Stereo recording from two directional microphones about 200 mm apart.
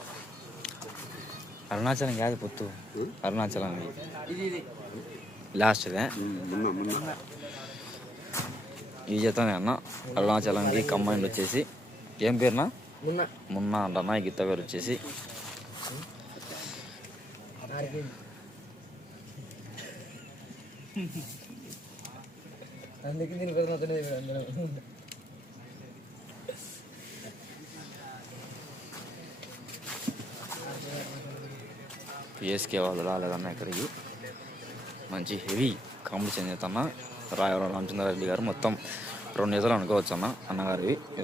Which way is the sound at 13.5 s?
Centre (ahead or behind).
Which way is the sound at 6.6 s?
45° left (ahead or behind).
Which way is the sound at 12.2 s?
5° left (ahead or behind).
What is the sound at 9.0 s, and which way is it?
Speech, 5° right (ahead or behind).